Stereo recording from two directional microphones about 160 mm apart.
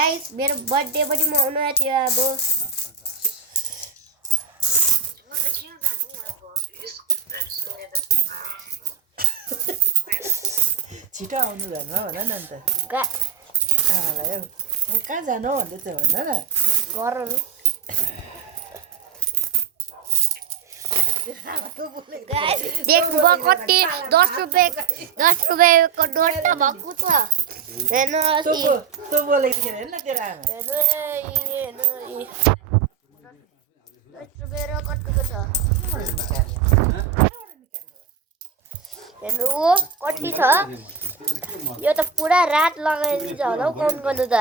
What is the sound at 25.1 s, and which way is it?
Speech, 55° right (ahead or behind).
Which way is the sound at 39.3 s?
15° right (ahead or behind).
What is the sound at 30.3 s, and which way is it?
A child's voice, 15° right (ahead or behind).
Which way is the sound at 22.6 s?
70° right (ahead or behind).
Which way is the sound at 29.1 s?
55° right (ahead or behind).